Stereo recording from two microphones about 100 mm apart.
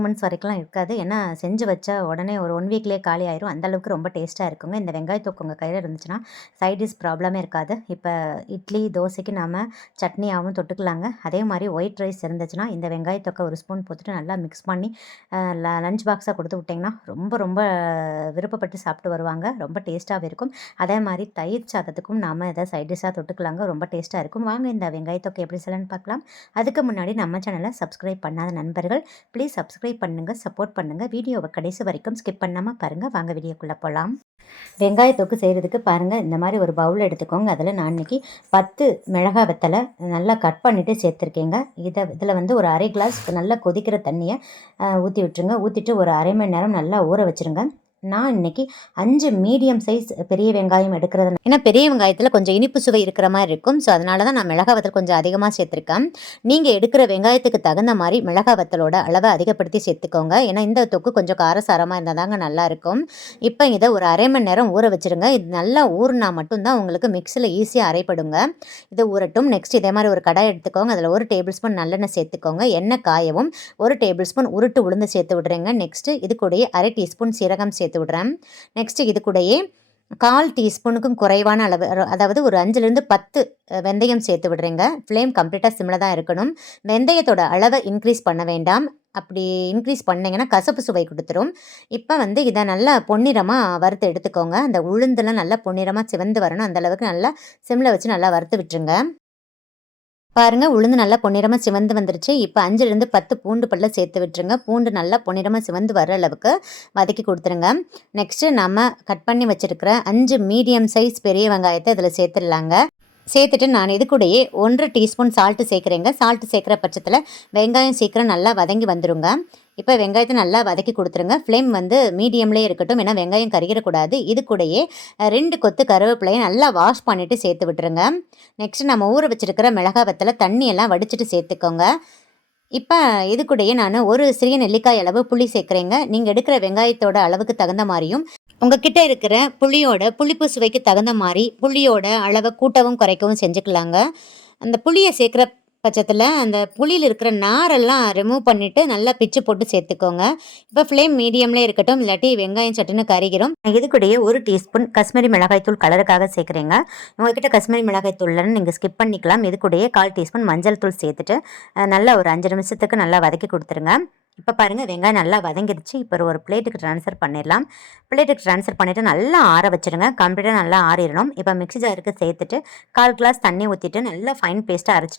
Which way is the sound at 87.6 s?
35° left (ahead or behind).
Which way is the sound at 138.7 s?
70° left (ahead or behind).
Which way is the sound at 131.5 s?
40° left (ahead or behind).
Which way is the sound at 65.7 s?
35° left (ahead or behind).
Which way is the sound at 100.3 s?
45° left (ahead or behind).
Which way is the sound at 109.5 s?
40° left (ahead or behind).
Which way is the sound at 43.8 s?
50° left (ahead or behind).